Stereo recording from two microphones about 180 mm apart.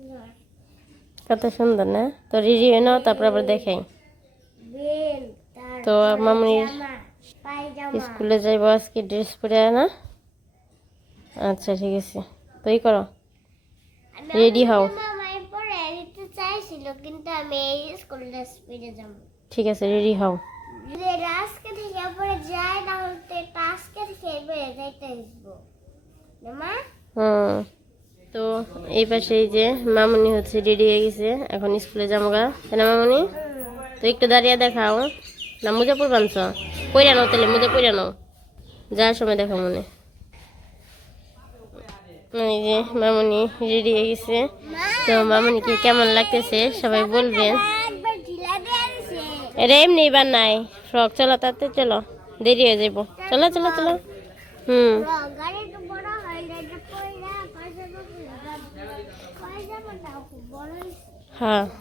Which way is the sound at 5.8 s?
5° right (ahead or behind).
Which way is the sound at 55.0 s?
20° right (ahead or behind).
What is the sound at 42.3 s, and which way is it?
A woman's voice, centre (ahead or behind).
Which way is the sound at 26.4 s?
10° right (ahead or behind).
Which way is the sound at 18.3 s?
20° right (ahead or behind).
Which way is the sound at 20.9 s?
15° right (ahead or behind).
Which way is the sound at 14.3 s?
5° right (ahead or behind).